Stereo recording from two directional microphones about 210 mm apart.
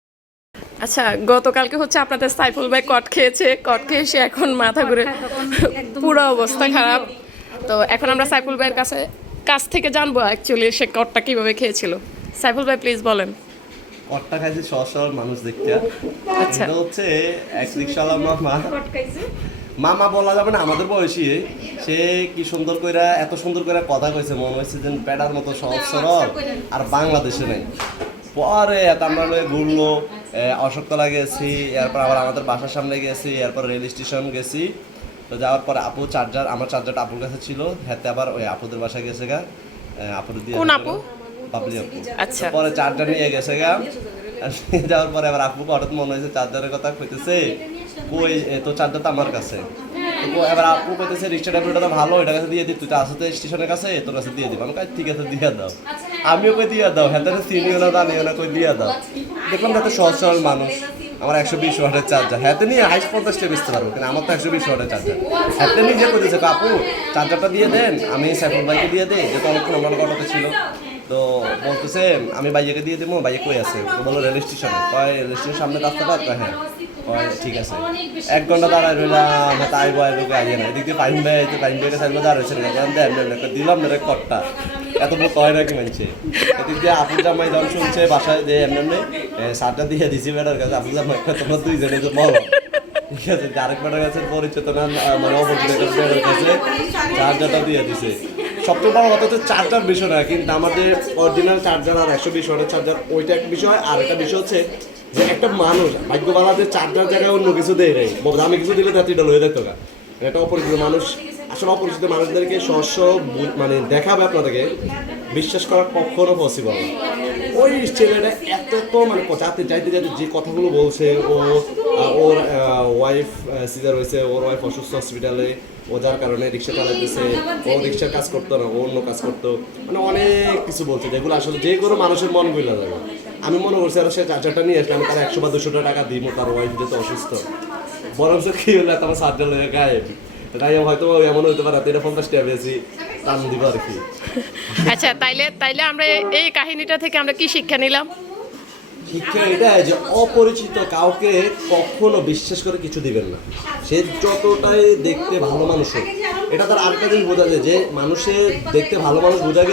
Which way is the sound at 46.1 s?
20° right (ahead or behind).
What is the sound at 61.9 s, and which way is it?
Speech, 15° right (ahead or behind).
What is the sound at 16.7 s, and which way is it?
Speech, 15° right (ahead or behind).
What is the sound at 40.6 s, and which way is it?
A woman's voice, centre (ahead or behind).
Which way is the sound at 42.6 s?
15° right (ahead or behind).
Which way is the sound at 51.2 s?
20° right (ahead or behind).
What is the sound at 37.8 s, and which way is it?
A man's voice, 20° right (ahead or behind).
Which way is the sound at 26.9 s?
20° right (ahead or behind).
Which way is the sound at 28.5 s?
20° right (ahead or behind).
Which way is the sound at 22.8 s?
15° right (ahead or behind).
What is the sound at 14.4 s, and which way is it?
Speech, 15° right (ahead or behind).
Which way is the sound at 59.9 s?
15° right (ahead or behind).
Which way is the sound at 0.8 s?
10° left (ahead or behind).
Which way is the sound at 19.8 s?
15° right (ahead or behind).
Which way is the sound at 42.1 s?
Centre (ahead or behind).